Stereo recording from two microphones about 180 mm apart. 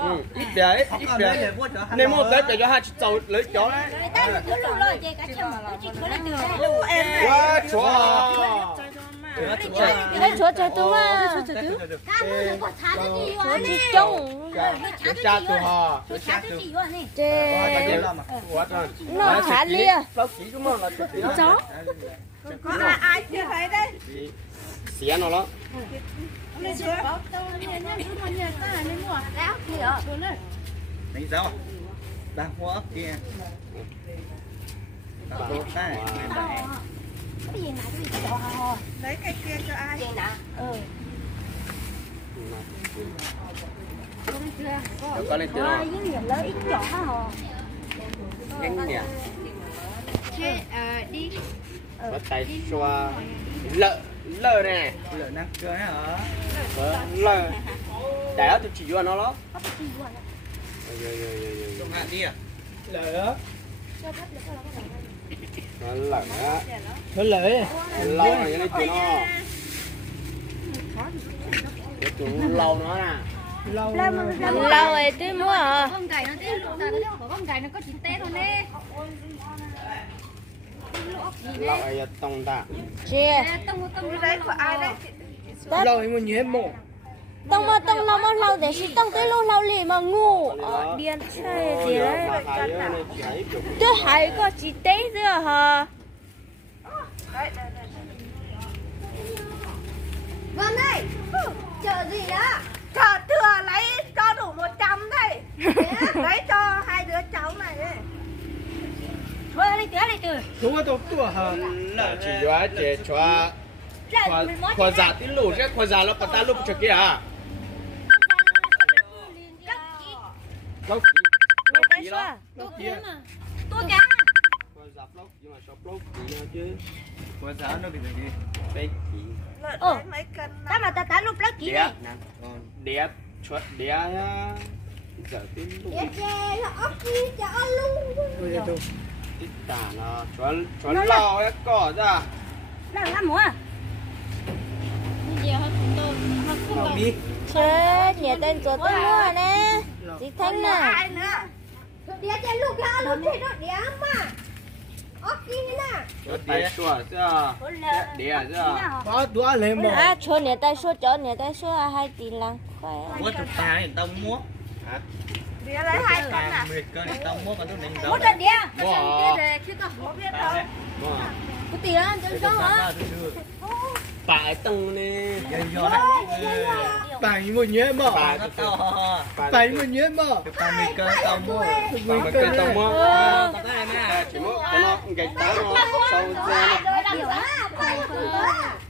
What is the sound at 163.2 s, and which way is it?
Speech, 75° right (ahead or behind).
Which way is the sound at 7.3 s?
60° right (ahead or behind).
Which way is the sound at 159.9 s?
30° right (ahead or behind).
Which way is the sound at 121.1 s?
45° left (ahead or behind).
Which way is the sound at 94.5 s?
10° right (ahead or behind).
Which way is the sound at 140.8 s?
45° right (ahead or behind).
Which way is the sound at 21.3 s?
75° right (ahead or behind).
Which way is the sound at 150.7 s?
15° right (ahead or behind).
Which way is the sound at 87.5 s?
25° right (ahead or behind).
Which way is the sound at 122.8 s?
35° right (ahead or behind).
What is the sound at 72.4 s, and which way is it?
Speech, 50° right (ahead or behind).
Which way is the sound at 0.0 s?
55° right (ahead or behind).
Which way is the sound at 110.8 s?
70° right (ahead or behind).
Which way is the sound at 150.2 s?
40° right (ahead or behind).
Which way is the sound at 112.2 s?
55° right (ahead or behind).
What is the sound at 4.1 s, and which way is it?
Speech, 20° left (ahead or behind).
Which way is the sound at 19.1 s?
20° right (ahead or behind).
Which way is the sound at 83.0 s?
20° right (ahead or behind).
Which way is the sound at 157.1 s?
50° right (ahead or behind).